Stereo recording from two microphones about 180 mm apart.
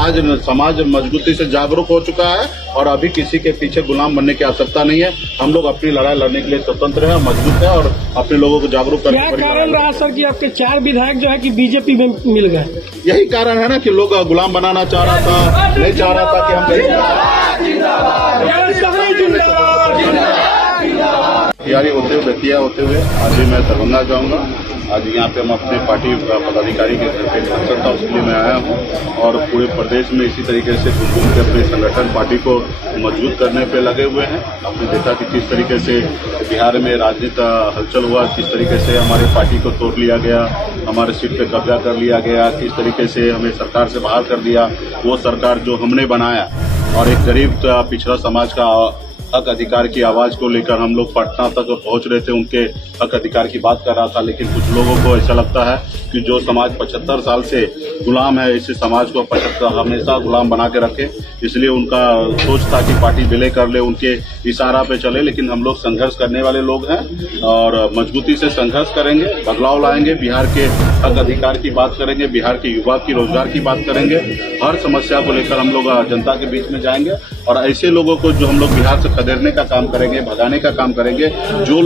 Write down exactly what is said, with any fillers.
आज समाज मजबूती से जागरूक हो चुका है और अभी किसी के पीछे गुलाम बनने की आवश्यकता नहीं है। हम लोग अपनी लड़ाई लड़ने के लिए स्वतंत्र है, मजबूत है और अपने लोगों को जागरूक करने क्या कारण रहा सर कि आपके चार विधायक जो है कि बीजेपी में मिल गए? यही कारण है ना कि लोग गुलाम बनाना चाह रहा था, नहीं चाह रहा था कि हम तैयारी होते हुए दतिया होते हुए आज भी मैं दरभंगा जाऊंगा। आज यहाँ पे हम अपने पार्टी पदाधिकारी के घर पे फंक्शन था, उसके लिए मैं आया हूँ और पूरे प्रदेश में इसी तरीके से घूम घूम के अपने संगठन पार्टी को मजबूत करने पे लगे हुए हैं। आपने देखा कि किस तरीके से बिहार में राजनीति हलचल हुआ, किस तरीके से हमारे पार्टी को तोड़ लिया गया, हमारे सीट पे कब्जा कर लिया गया, किस तरीके से हमें सरकार से बाहर कर दिया। वो सरकार जो हमने बनाया और एक गरीब पिछड़ा समाज का हक अधिकार की आवाज को लेकर हम लोग पटना तक पहुंच रहे थे, उनके हक अधिकार की बात कर रहा था। लेकिन कुछ लोगों को ऐसा लगता है कि जो समाज पचहत्तर साल से गुलाम है, इस समाज को पचहत्तर हमेशा गुलाम बना के रखे, इसलिए उनका सोच था कि पार्टी विलय कर ले, उनके इशारा पे चले। लेकिन हम लोग संघर्ष करने वाले लोग हैं और मजबूती से संघर्ष करेंगे, बदलाव लाएंगे, बिहार के हक अधिकार की बात करेंगे, बिहार के युवा की रोजगार की बात करेंगे। हर समस्या को लेकर हम लोग जनता के बीच में जाएंगे और ऐसे लोगों को जो हम लोग बिहार से खदेड़ने का काम करेंगे, भगाने का काम करेंगे, जो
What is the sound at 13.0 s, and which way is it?
A man's voice, centre (ahead or behind).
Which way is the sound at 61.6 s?
Centre (ahead or behind).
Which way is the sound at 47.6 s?
Centre (ahead or behind).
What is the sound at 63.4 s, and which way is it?
Speech, centre (ahead or behind).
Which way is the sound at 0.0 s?
Centre (ahead or behind).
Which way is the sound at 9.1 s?
45° right (ahead or behind).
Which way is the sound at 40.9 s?
Centre (ahead or behind).